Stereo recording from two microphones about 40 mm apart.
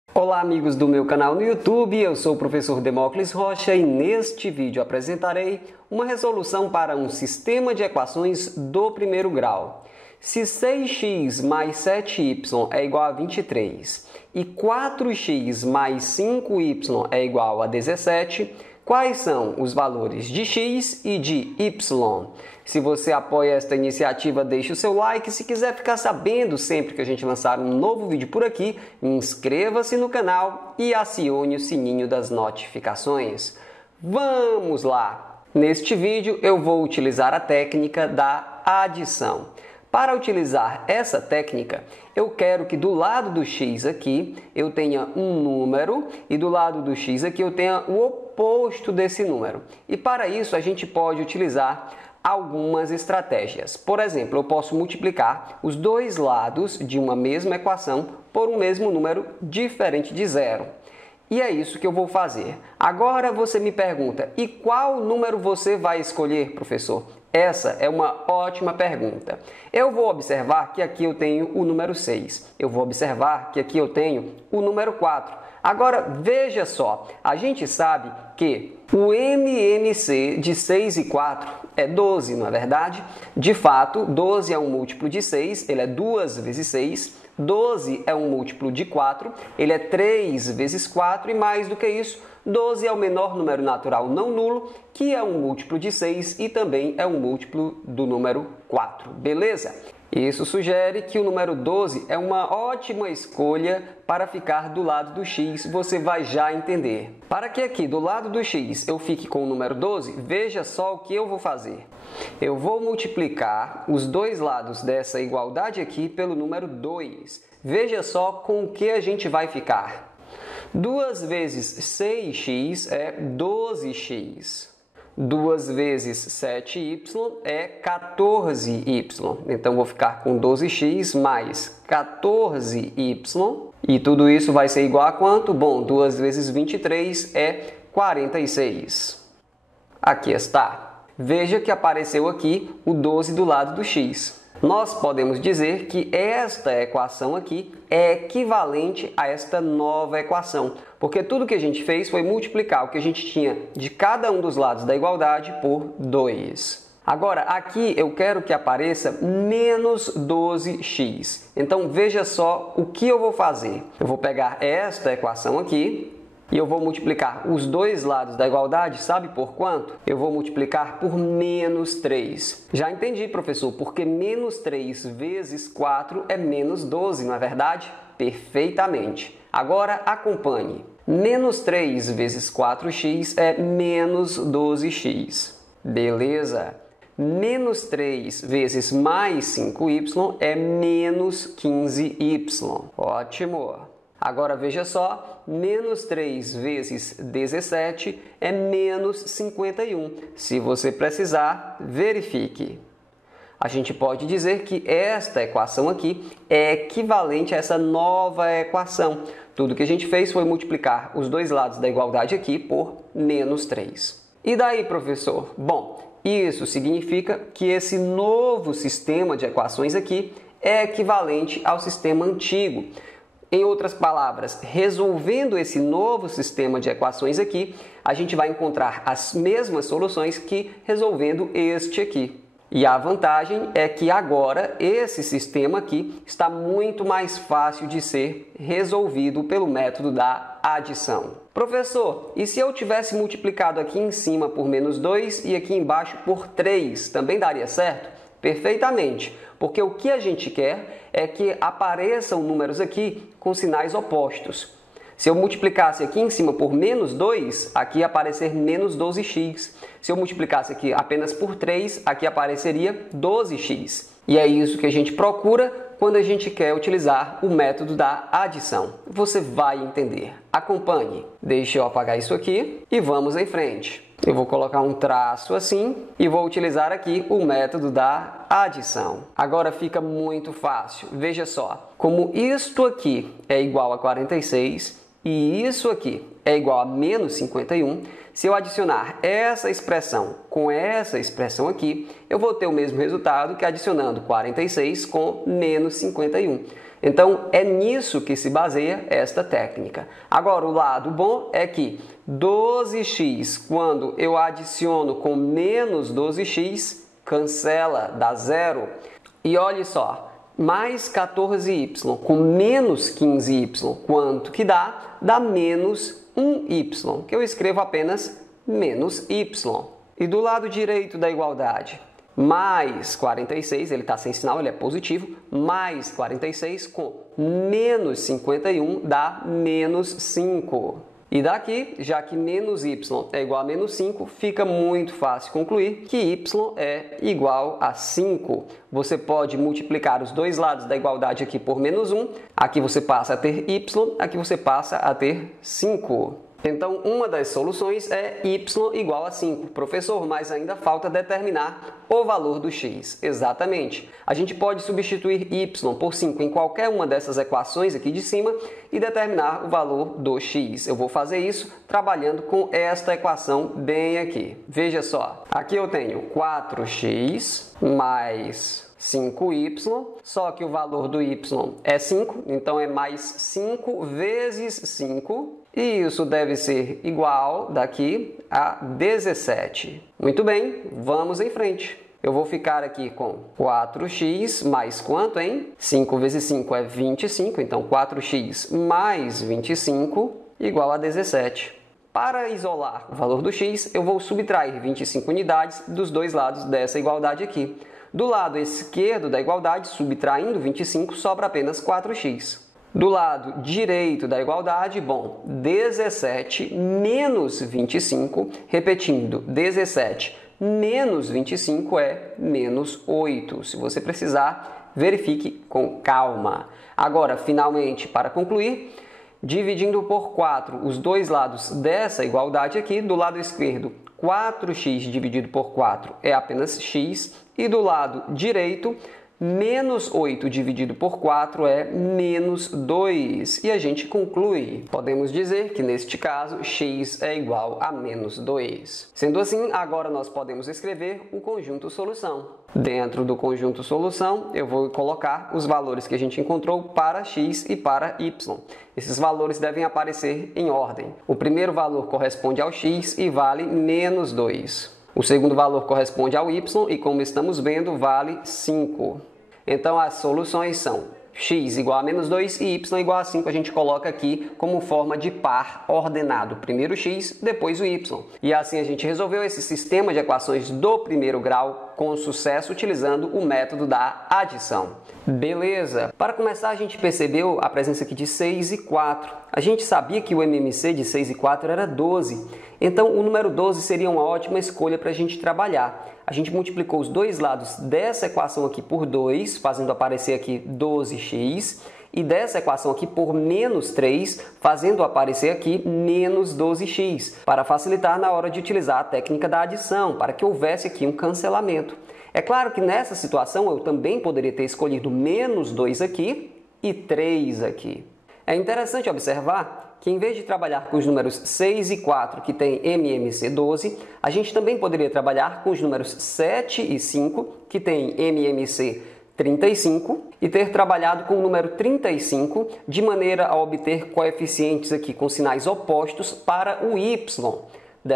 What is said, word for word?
Olá amigos do meu canal no YouTube, eu sou o professor Demócles Rocha e neste vídeo apresentarei uma resolução para um sistema de equações do primeiro grau. Se seis x mais sete y é igual a vinte e três e quatro x mais cinco y é igual a dezessete, quais são os valores de x e de y? Se você apoia esta iniciativa, deixe o seu like. Se quiser ficar sabendo sempre que a gente lançar um novo vídeo por aqui, inscreva-se no canal e acione o sininho das notificações. Vamos lá! Neste vídeo eu vou utilizar a técnica da adição. Para utilizar essa técnica, eu quero que do lado do x aqui eu tenha um número e do lado do x aqui eu tenha o oposto desse número. E para isso a gente pode utilizar algumas estratégias. Por exemplo, eu posso multiplicar os dois lados de uma mesma equação por um mesmo número diferente de zero. E é isso que eu vou fazer. Agora você me pergunta, e qual número você vai escolher, professor? Essa é uma ótima pergunta. Eu vou observar que aqui eu tenho o número seis. Eu vou observar que aqui eu tenho o número quatro. Agora, veja só, a gente sabe que o M M C de seis e quatro é doze, não é verdade? De fato, doze é um múltiplo de seis, ele é duas vezes seis. doze é um múltiplo de quatro, ele é três vezes quatro e mais do que isso, doze é o menor número natural não nulo, que é um múltiplo de seis e também é um múltiplo do número quatro, beleza? Isso sugere que o número doze é uma ótima escolha para ficar do lado do x, você vai já entender. Para que aqui do lado do x eu fique com o número doze, veja só o que eu vou fazer. Eu vou multiplicar os dois lados dessa igualdade aqui pelo número dois. Veja só com o que a gente vai ficar. duas vezes seis x é doze x. duas vezes sete y é quatorze y. Então, vou ficar com doze x mais quatorze y. E tudo isso vai ser igual a quanto? Bom, duas vezes vinte e três é quarenta e seis. Aqui está. Veja que apareceu aqui o doze do lado do x. Nós podemos dizer que esta equação aqui é equivalente a esta nova equação, porque tudo que a gente fez foi multiplicar o que a gente tinha de cada um dos lados da igualdade por dois. Agora, aqui eu quero que apareça menos doze x. Então, veja só o que eu vou fazer. Eu vou pegar esta equação aqui e eu vou multiplicar os dois lados da igualdade, sabe por quanto? Eu vou multiplicar por menos três. Já entendi, professor, porque menos três vezes quatro é menos doze, não é verdade? Perfeitamente. Agora, acompanhe. Menos três vezes quatro x é menos doze x. Beleza? Menos três vezes mais cinco y é menos quinze y. Ótimo! Agora veja só, menos três vezes dezessete é menos cinquenta e um. Se você precisar, verifique. A gente pode dizer que esta equação aqui é equivalente a essa nova equação. Tudo que a gente fez foi multiplicar os dois lados da igualdade aqui por menos três. E daí, professor? Bom, isso significa que esse novo sistema de equações aqui é equivalente ao sistema antigo. Em outras palavras, resolvendo esse novo sistema de equações aqui, a gente vai encontrar as mesmas soluções que resolvendo este aqui. E a vantagem é que agora esse sistema aqui está muito mais fácil de ser resolvido pelo método da adição. Professor, e se eu tivesse multiplicado aqui em cima por menos dois e aqui embaixo por três, também daria certo? Perfeitamente, porque o que a gente quer é que apareçam números aqui com sinais opostos. Se eu multiplicasse aqui em cima por menos dois, aqui ia aparecer menos doze x. Se eu multiplicasse aqui apenas por três, aqui apareceria doze x. E é isso que a gente procura quando a gente quer utilizar o método da adição. Você vai entender. Acompanhe. Deixa eu apagar isso aqui e vamos em frente. Eu vou colocar um traço assim e vou utilizar aqui o método da adição. Agora fica muito fácil. Veja só, como isto aqui é igual a quarenta e seis e isso aqui é igual a menos cinquenta e um, se eu adicionar essa expressão com essa expressão aqui, eu vou ter o mesmo resultado que adicionando quarenta e seis com menos cinquenta e um. Então, é nisso que se baseia esta técnica. Agora, o lado bom é que doze x, quando eu adiciono com menos doze x, cancela, dá zero. E olhe só, mais quatorze y com menos quinze y, quanto que dá? Dá menos um y, que eu escrevo apenas menos y. E do lado direito da igualdade, mais quarenta e seis, ele está sem sinal, ele é positivo, mais quarenta e seis com menos cinquenta e um dá menos cinco. E daqui, já que menos y é igual a menos cinco, fica muito fácil concluir que y é igual a cinco. Você pode multiplicar os dois lados da igualdade aqui por menos um, aqui você passa a ter y, aqui você passa a ter cinco. Então, uma das soluções é y igual a cinco. Professor, mas ainda falta determinar o valor do x. Exatamente. A gente pode substituir y por cinco em qualquer uma dessas equações aqui de cima e determinar o valor do x. Eu vou fazer isso trabalhando com esta equação bem aqui. Veja só, aqui eu tenho quatro x mais cinco y, só que o valor do y é cinco, então é mais cinco vezes cinco. E isso deve ser igual daqui a dezessete. Muito bem, vamos em frente. Eu vou ficar aqui com quatro x mais quanto, hein? cinco vezes cinco é vinte e cinco, então quatro x mais vinte e cinco igual a dezessete. Para isolar o valor do x, eu vou subtrair vinte e cinco unidades dos dois lados dessa igualdade aqui. Do lado esquerdo da igualdade, subtraindo vinte e cinco, sobra apenas quatro x. Do lado direito da igualdade, bom, dezessete menos vinte e cinco, repetindo, dezessete menos vinte e cinco é menos oito. Se você precisar, verifique com calma. Agora, finalmente, para concluir, dividindo por quatro os dois lados dessa igualdade aqui, do lado esquerdo, quatro x dividido por quatro é apenas x, e do lado direito, menos oito dividido por quatro é menos dois. E a gente conclui. Podemos dizer que, neste caso, x é igual a menos dois. Sendo assim, agora nós podemos escrever o conjunto solução. Dentro do conjunto solução, eu vou colocar os valores que a gente encontrou para x e para y. Esses valores devem aparecer em ordem. O primeiro valor corresponde ao x e vale menos dois. O segundo valor corresponde ao y e, como estamos vendo, vale cinco. Então, as soluções são x igual a menos dois e y igual a cinco. A gente coloca aqui como forma de par ordenado. Primeiro x, depois o y. E assim a gente resolveu esse sistema de equações do primeiro grau com sucesso utilizando o método da adição. Beleza! Para começar, a gente percebeu a presença aqui de seis e quatro. A gente sabia que o M M C de seis e quatro era doze. Então, o número doze seria uma ótima escolha para a gente trabalhar. A gente multiplicou os dois lados dessa equação aqui por dois, fazendo aparecer aqui doze x, e dessa equação aqui por menos três, fazendo aparecer aqui menos doze x, para facilitar na hora de utilizar a técnica da adição, para que houvesse aqui um cancelamento. É claro que nessa situação eu também poderia ter escolhido menos dois aqui e três aqui. É interessante observar que, em vez de trabalhar com os números seis e quatro, que tem M M C doze, a gente também poderia trabalhar com os números sete e cinco, que tem M M C trinta e cinco, e ter trabalhado com o número trinta e cinco, de maneira a obter coeficientes aqui com sinais opostos para o y.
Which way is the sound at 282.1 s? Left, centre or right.
Left.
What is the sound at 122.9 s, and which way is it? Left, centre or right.
A man's voice, centre.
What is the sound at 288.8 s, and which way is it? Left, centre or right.
Speech, centre.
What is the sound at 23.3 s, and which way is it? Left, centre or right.
Speech, left.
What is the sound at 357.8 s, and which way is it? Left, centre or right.
Speech, left.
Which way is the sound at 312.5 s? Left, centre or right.
Left.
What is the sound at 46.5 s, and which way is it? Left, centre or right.
Speech, left.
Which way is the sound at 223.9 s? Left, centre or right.
Centre.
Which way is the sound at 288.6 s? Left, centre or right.
Left.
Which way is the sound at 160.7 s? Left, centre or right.
Left.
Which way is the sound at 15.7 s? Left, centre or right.
Left.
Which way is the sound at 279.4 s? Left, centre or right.
Centre.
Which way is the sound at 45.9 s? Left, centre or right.
Left.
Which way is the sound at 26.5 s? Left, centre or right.
Centre.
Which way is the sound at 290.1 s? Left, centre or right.
Centre.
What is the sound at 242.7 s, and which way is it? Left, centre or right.
A woman's voice, left.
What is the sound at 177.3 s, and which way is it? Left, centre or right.
A man's voice, left.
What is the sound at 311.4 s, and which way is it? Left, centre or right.
Speech, left.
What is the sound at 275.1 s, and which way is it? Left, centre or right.
A man's voice, centre.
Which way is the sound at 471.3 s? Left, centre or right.
Centre.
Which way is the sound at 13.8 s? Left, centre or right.
Left.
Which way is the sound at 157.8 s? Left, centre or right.
Left.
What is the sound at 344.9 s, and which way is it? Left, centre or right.
Speech, centre.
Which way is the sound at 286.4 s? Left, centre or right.
Centre.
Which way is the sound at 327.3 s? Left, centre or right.
Centre.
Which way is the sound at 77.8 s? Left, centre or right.
Left.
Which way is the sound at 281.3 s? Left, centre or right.
Left.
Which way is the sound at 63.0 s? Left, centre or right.
Left.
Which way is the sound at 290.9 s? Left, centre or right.
Left.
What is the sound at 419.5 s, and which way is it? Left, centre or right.
Speech, left.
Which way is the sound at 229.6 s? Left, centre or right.
Left.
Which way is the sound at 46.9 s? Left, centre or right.
Left.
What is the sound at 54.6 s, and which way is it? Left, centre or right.
Speech, left.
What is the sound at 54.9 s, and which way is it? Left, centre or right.
Speech, centre.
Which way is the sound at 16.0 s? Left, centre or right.
Left.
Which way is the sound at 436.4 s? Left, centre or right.
Left.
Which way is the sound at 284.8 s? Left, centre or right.
Left.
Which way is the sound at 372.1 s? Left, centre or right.
Left.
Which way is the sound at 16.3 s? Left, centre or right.
Left.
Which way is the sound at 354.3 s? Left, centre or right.
Left.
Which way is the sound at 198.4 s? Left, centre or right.
Centre.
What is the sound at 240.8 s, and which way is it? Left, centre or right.
A woman's voice, left.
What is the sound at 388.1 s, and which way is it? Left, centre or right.
Speech, left.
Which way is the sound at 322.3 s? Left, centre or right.
Centre.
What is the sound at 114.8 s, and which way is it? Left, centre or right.
A man's voice, left.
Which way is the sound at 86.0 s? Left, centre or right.
Left.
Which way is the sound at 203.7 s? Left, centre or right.
Left.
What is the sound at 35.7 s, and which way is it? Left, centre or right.
Speech, left.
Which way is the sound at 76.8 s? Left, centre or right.
Centre.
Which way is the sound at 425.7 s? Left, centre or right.
Centre.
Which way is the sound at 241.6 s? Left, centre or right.
Left.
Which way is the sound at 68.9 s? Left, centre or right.
Left.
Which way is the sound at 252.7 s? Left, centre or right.
Left.